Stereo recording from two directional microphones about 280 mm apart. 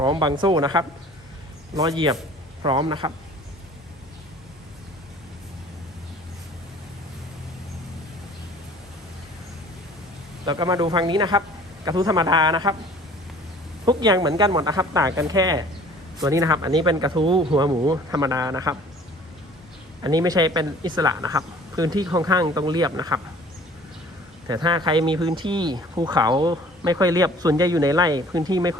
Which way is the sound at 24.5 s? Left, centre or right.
Centre.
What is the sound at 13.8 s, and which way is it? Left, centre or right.
A man's voice, centre.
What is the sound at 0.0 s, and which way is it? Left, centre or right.
A man's voice, centre.